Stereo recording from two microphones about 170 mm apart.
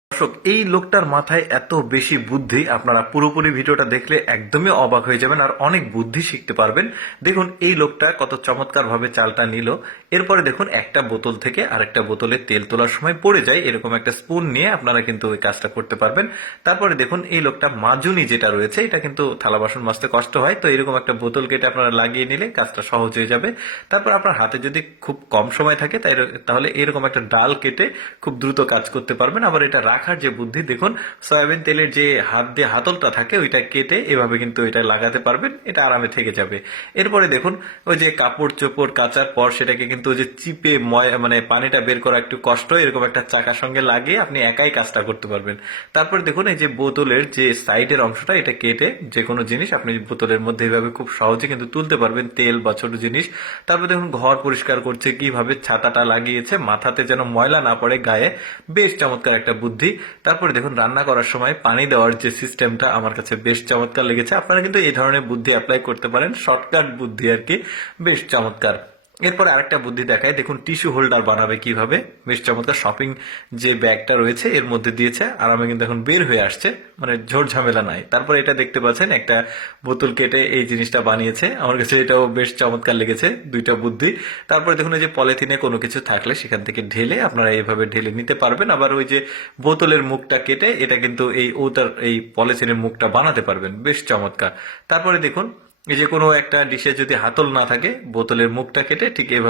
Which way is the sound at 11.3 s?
25° right (ahead or behind).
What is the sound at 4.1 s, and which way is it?
Speech, 30° right (ahead or behind).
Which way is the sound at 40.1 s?
25° right (ahead or behind).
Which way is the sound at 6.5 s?
25° right (ahead or behind).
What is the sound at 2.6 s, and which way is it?
Speech, 25° right (ahead or behind).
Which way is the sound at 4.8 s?
15° right (ahead or behind).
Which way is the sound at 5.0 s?
25° right (ahead or behind).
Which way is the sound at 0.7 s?
25° right (ahead or behind).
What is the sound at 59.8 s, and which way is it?
Speech, 30° right (ahead or behind).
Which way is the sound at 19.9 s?
30° right (ahead or behind).